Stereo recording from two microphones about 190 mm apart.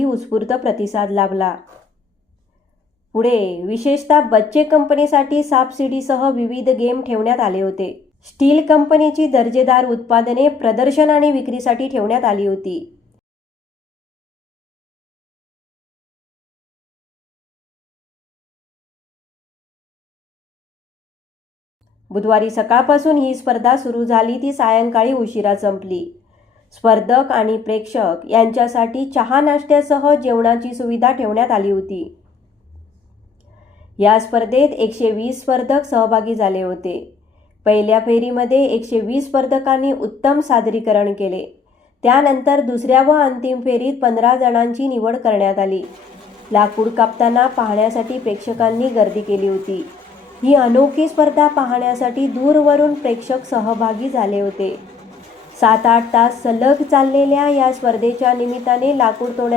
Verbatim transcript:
उत्स्फूर्त प्रतिसाद लाभला. पुढे विशेषतः बच्चे कंपनीसाठी सबसिडीसह विविध गेम ठेवण्यात आले होते. स्टील कंपनीची दर्जेदार उत्पादने प्रदर्शन आणि विक्रीसाठी ठेवण्यात आली होती. बुधवारी सकाळपासून ही स्पर्धा सुरू झाली ती सायंकाळी उशिरा संपली. स्पर्धक आणि प्रेक्षक यांच्यासाठी चहा नाश्त्यासह जेवणाची सुविधा ठेवण्यात आली होती. या स्पर्धेत एकशे वीस स्पर्धक सहभागी झाले होते. पहिल्या फेरीमध्ये एकशे वीस स्पर्धकांनी उत्तम सादरीकरण केले. त्यानंतर दुसऱ्या व अंतिम फेरीत पंधरा जणांची निवड करण्यात आली. लाकूड कापताना पाहण्यासाठी प्रेक्षकांनी गर्दी केली होती. ही अनोखी स्पर्धा पाहण्यासाठी दूरवरून प्रेक्षक सहभागी झाले होते. सात आठ तास सलग चाललेल्या या स्पर्धेच्या निमित्ताने लाकूड तोडण्या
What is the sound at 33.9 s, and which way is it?
A woman's voice, 5° right (ahead or behind).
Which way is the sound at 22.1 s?
5° right (ahead or behind).